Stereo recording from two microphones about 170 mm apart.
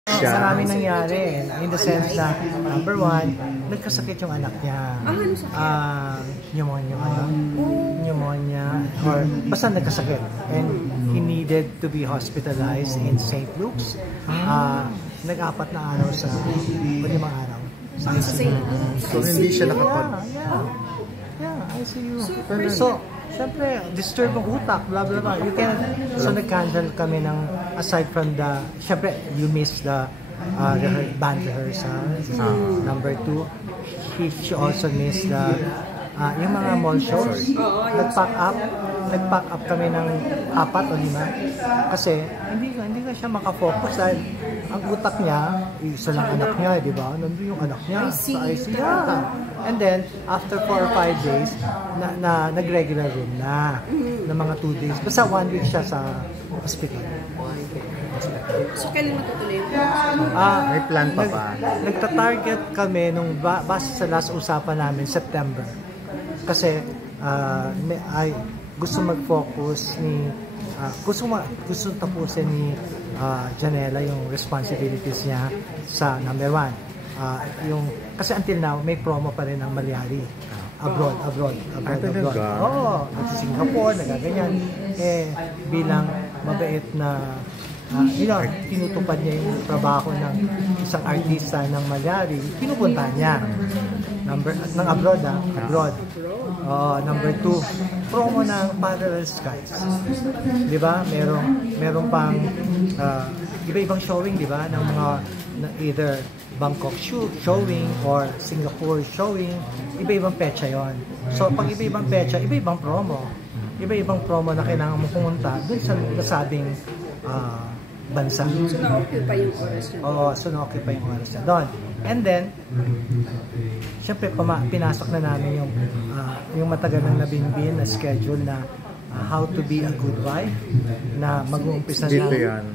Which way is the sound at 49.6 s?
10° right (ahead or behind).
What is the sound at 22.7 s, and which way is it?
Speech, 15° right (ahead or behind).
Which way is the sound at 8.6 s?
15° right (ahead or behind).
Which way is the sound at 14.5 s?
10° right (ahead or behind).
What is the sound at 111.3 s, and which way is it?
Speech, 10° right (ahead or behind).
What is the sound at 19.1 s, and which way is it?
A woman's voice, 20° right (ahead or behind).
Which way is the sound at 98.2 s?
15° right (ahead or behind).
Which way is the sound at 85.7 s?
10° right (ahead or behind).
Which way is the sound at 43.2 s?
10° right (ahead or behind).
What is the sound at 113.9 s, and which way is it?
Speech, 5° right (ahead or behind).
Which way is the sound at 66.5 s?
15° right (ahead or behind).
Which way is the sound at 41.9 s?
15° right (ahead or behind).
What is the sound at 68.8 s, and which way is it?
Speech, 15° right (ahead or behind).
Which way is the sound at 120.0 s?
15° right (ahead or behind).